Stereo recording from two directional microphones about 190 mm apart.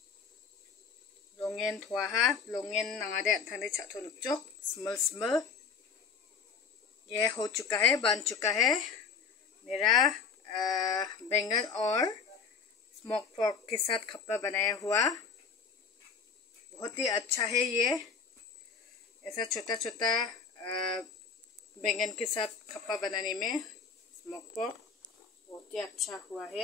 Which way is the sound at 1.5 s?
Centre (ahead or behind).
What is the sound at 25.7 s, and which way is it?
Speech, centre (ahead or behind).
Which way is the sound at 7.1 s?
20° left (ahead or behind).